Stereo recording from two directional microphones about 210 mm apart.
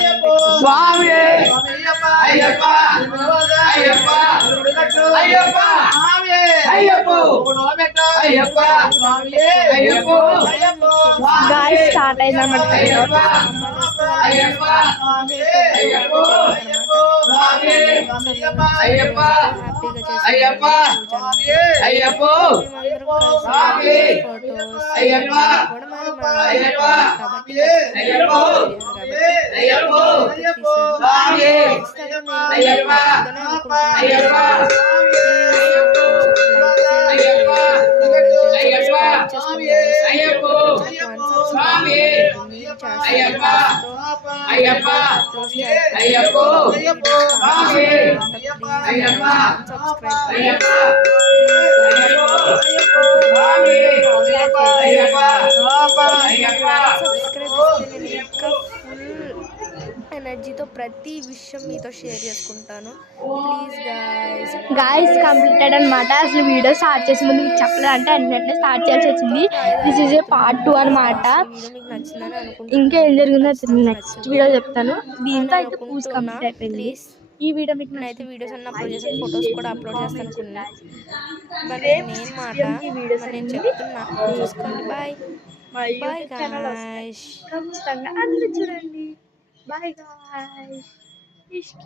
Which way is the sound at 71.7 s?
Centre (ahead or behind).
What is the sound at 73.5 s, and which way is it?
A woman's voice, centre (ahead or behind).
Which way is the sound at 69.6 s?
Centre (ahead or behind).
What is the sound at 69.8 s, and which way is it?
A woman's voice, 20° right (ahead or behind).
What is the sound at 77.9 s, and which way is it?
A woman's voice, centre (ahead or behind).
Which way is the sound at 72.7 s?
25° right (ahead or behind).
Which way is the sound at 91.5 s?
5° left (ahead or behind).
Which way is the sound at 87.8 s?
10° right (ahead or behind).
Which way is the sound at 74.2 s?
15° right (ahead or behind).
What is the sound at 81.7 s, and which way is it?
A woman's voice, 5° right (ahead or behind).